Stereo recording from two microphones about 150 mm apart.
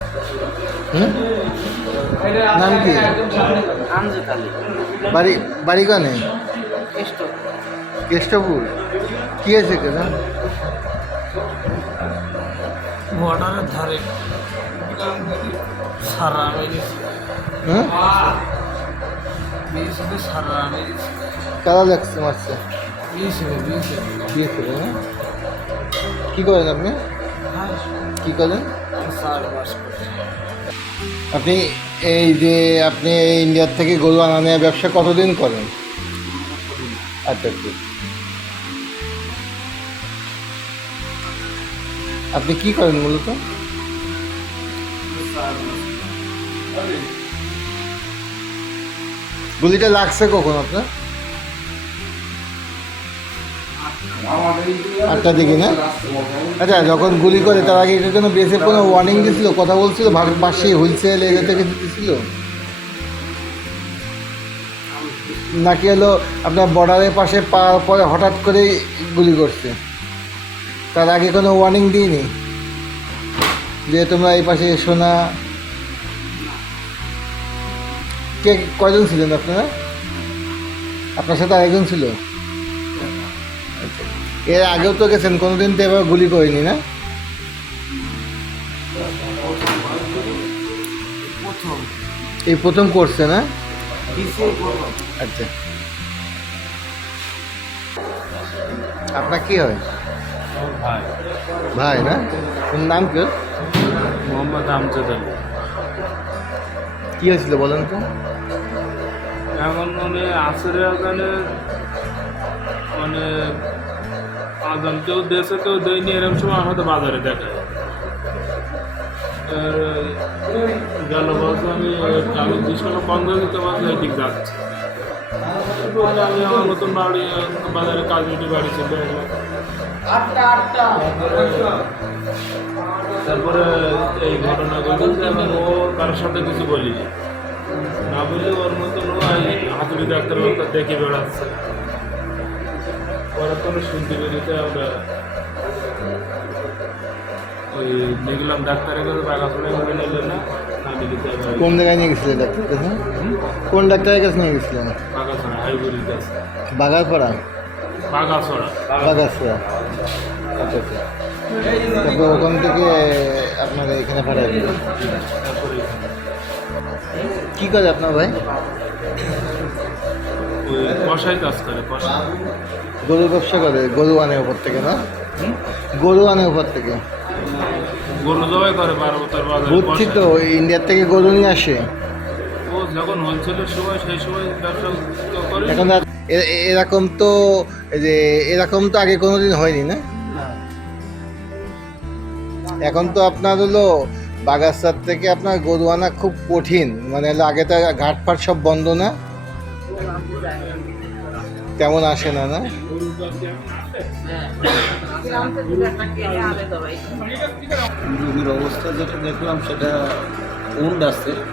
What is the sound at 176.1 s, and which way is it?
Speech, 45° left (ahead or behind).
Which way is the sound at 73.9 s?
25° left (ahead or behind).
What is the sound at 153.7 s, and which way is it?
A man's voice, 50° left (ahead or behind).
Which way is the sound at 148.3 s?
20° right (ahead or behind).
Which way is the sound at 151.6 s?
55° left (ahead or behind).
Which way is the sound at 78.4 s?
20° left (ahead or behind).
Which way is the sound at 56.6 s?
10° left (ahead or behind).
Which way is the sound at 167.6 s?
45° left (ahead or behind).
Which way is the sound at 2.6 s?
15° left (ahead or behind).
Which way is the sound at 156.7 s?
55° left (ahead or behind).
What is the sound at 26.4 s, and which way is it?
Speech, 35° left (ahead or behind).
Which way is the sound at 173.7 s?
40° left (ahead or behind).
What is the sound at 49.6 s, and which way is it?
Speech, 10° left (ahead or behind).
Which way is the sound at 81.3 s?
25° left (ahead or behind).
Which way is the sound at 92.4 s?
30° left (ahead or behind).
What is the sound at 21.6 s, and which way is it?
Speech, 30° left (ahead or behind).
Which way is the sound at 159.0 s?
55° left (ahead or behind).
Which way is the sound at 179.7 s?
45° left (ahead or behind).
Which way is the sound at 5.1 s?
15° left (ahead or behind).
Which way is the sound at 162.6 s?
65° left (ahead or behind).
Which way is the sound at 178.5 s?
Centre (ahead or behind).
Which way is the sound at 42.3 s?
10° left (ahead or behind).